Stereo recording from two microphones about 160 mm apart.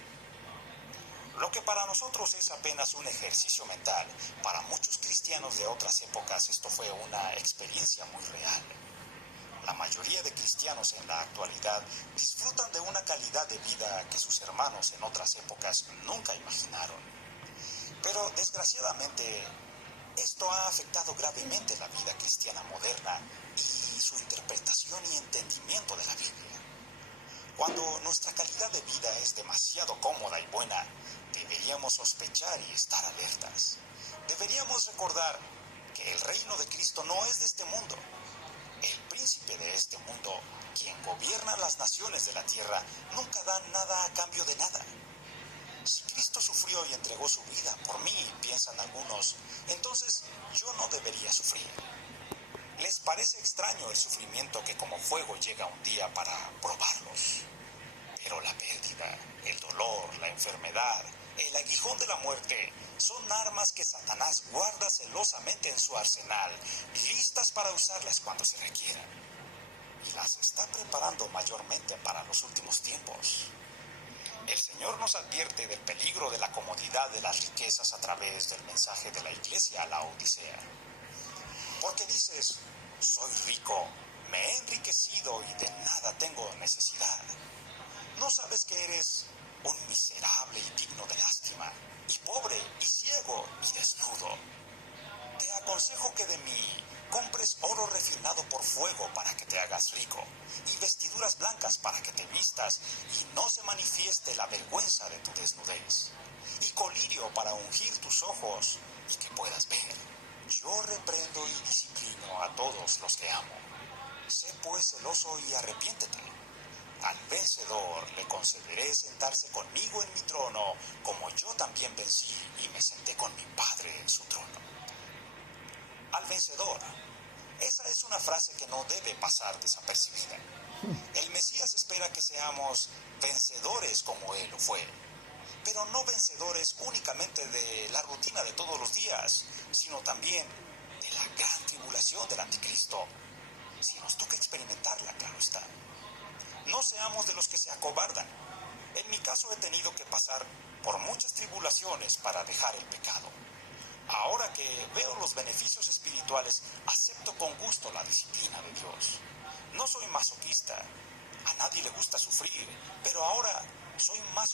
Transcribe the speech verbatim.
Lo que para nosotros es apenas un ejercicio mental, para muchos cristianos de otras épocas esto fue una experiencia muy real. La mayoría de cristianos en la actualidad disfrutan de una calidad de vida que sus hermanos en otras épocas nunca imaginaron. Pero desgraciadamente, esto ha afectado gravemente la vida cristiana moderna y su interpretación y entendimiento de la Biblia. Cuando nuestra calidad de vida es demasiado cómoda y buena, deberíamos sospechar y estar alertas. Deberíamos recordar que el reino de Cristo no es de este mundo. El príncipe de este mundo, quien gobierna las naciones de la tierra, nunca da nada a cambio de nada. Si Cristo sufrió y entregó su vida por mí, piensan algunos, entonces yo no debería sufrir. ¿Les parece extraño el sufrimiento que como fuego llega un día para probarlos? Pero la pérdida, el dolor, la enfermedad, el aguijón de la muerte son armas que Satanás guarda celosamente en su arsenal, listas para usarlas cuando se requieran. Y las está preparando mayormente para los últimos tiempos. El Señor nos advierte del peligro de la comodidad de las riquezas a través del mensaje de la iglesia a la Odisea. Porque dices, soy rico, me he enriquecido y de nada tengo necesidad. ¿No sabes que eres un miserable y digno de lástima, y pobre y ciego y desnudo? Te aconsejo que de mí compres oro refinado por fuego para que te hagas rico, y vestiduras blancas para que te vistas y no se manifieste la vergüenza de tu desnudez, y colirio para ungir tus ojos y que puedas ver. Yo reprendo y disciplino a todos los que amo. Sé pues celoso y arrepiéntete. Al vencedor le concederé sentarse conmigo en mi trono, como yo también vencí y me senté con mi Padre en su trono. Al vencedor. Esa es una frase que no debe pasar desapercibida. El Mesías espera que seamos vencedores como Él lo fue, pero no vencedores únicamente de la rutina de todos los días, sino también de la gran tribulación del anticristo. Si nos toca experimentarla, claro está. No seamos de los que se acobardan. En mi caso he tenido que pasar por muchas tribulaciones para dejar el pecado. Ahora que veo los beneficios espirituales, acepto con gusto la disciplina de Dios. No soy masoquista. A nadie le gusta sufrir, pero ahora soy más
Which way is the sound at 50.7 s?
70° right (ahead or behind).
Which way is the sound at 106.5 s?
15° right (ahead or behind).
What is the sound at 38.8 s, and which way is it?
Whispering, 70° right (ahead or behind).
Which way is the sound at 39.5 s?
15° right (ahead or behind).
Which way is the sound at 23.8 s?
65° right (ahead or behind).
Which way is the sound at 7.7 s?
65° right (ahead or behind).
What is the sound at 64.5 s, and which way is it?
A man's voice, 15° right (ahead or behind).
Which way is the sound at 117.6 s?
15° right (ahead or behind).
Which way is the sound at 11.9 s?
60° right (ahead or behind).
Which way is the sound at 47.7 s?
15° right (ahead or behind).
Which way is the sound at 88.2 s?
15° right (ahead or behind).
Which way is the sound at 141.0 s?
15° right (ahead or behind).